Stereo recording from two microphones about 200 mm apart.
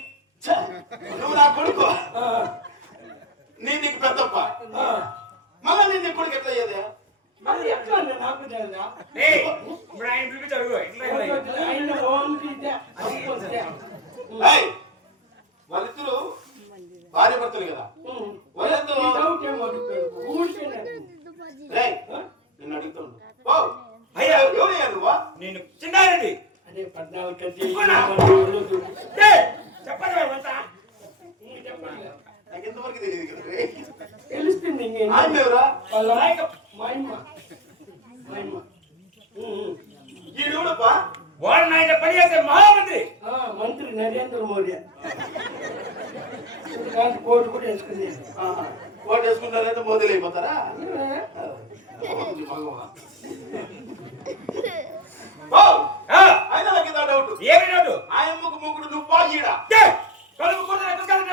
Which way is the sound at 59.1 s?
35° right (ahead or behind).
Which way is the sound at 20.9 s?
55° right (ahead or behind).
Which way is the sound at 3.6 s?
35° right (ahead or behind).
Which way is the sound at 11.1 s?
35° right (ahead or behind).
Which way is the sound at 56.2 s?
35° right (ahead or behind).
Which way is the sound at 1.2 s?
35° right (ahead or behind).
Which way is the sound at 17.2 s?
35° right (ahead or behind).